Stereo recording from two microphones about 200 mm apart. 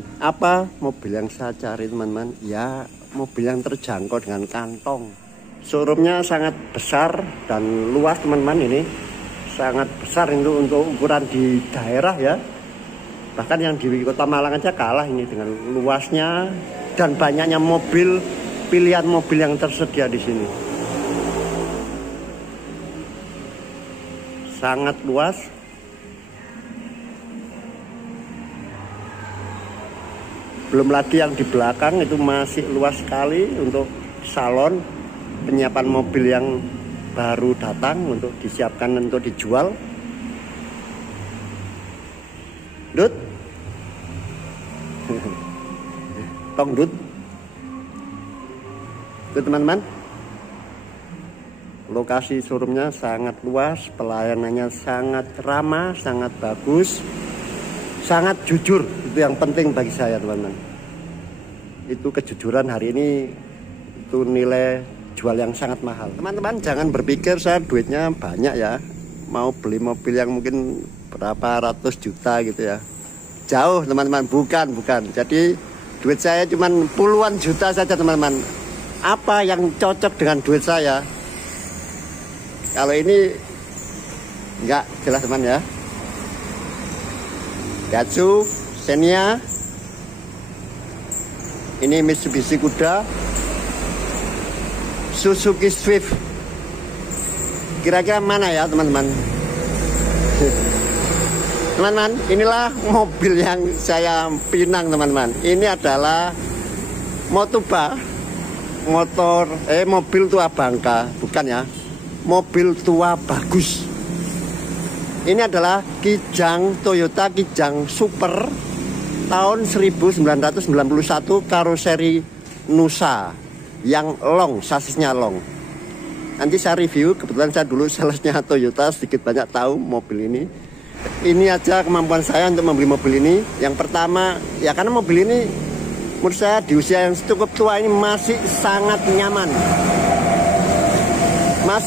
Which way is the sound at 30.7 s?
5° left (ahead or behind).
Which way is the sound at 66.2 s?
Centre (ahead or behind).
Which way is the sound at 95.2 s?
Centre (ahead or behind).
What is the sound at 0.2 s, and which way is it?
A man's voice, centre (ahead or behind).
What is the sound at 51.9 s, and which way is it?
Speech, 20° left (ahead or behind).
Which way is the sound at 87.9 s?
5° left (ahead or behind).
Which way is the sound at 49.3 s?
15° left (ahead or behind).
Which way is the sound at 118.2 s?
Centre (ahead or behind).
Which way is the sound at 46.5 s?
20° left (ahead or behind).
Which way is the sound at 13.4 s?
10° left (ahead or behind).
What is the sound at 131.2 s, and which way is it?
Speech, centre (ahead or behind).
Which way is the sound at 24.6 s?
10° left (ahead or behind).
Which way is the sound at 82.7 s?
Centre (ahead or behind).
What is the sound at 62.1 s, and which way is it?
Speech, 10° left (ahead or behind).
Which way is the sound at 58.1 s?
15° left (ahead or behind).